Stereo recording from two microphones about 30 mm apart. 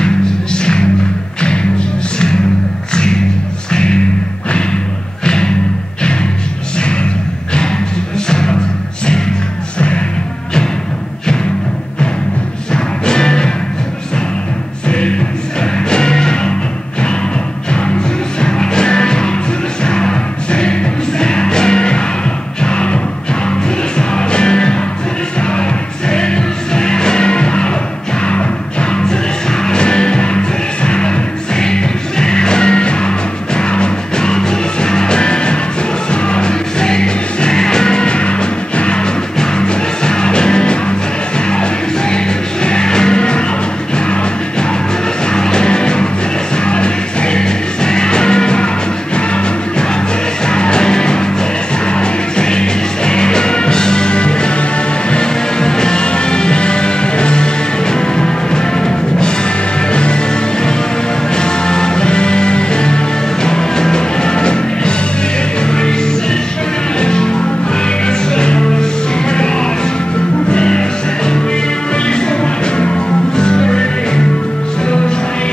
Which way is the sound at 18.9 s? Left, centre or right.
Left.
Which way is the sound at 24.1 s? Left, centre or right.
Left.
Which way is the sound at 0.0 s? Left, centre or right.
Left.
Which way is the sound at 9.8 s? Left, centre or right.
Left.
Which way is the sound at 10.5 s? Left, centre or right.
Left.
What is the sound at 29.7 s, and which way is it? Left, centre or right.
Music, left.